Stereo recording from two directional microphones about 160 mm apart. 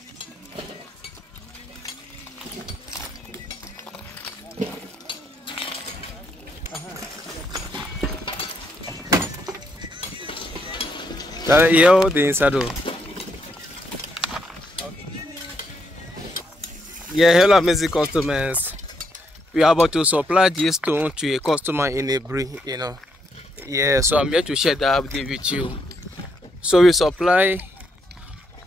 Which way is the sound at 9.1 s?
25° right (ahead or behind).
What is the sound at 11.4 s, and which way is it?
Speech, 10° right (ahead or behind).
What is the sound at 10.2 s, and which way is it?
Mechanisms, 30° left (ahead or behind).